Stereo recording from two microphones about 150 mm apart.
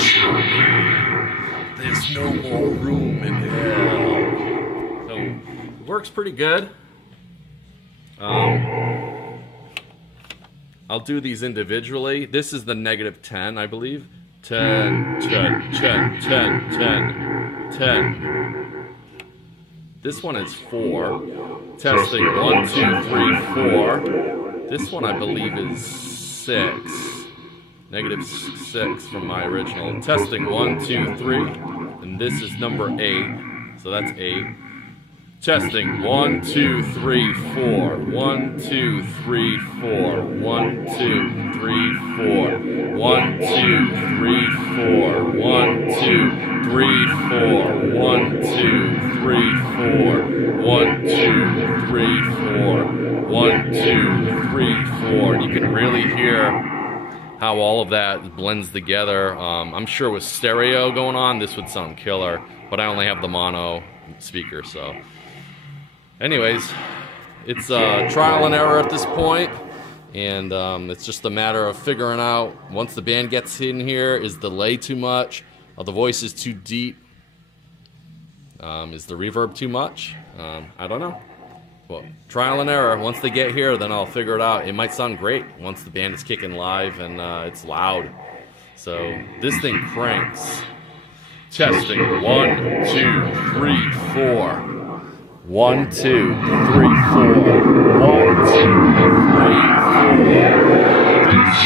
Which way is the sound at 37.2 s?
30° right (ahead or behind).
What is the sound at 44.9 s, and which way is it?
Speech, 15° left (ahead or behind).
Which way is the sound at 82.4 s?
20° left (ahead or behind).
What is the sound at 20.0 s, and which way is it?
Speech, 20° left (ahead or behind).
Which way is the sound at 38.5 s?
15° left (ahead or behind).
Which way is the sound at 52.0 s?
25° right (ahead or behind).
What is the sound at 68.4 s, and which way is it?
Speech, 20° left (ahead or behind).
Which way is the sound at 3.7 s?
45° right (ahead or behind).